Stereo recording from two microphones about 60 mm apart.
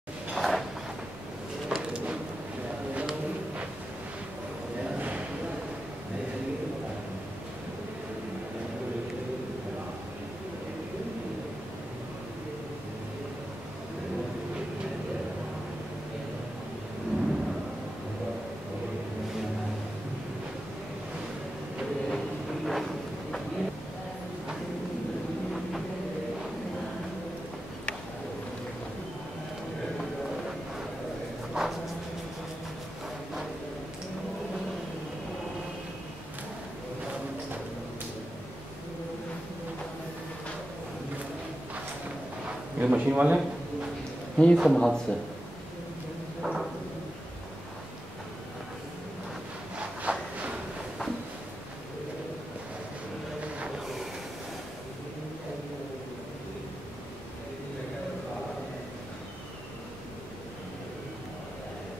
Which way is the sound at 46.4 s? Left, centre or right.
Centre.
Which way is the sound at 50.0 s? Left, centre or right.
Right.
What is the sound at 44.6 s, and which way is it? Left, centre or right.
Speech, centre.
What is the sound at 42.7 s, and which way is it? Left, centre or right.
Speech, right.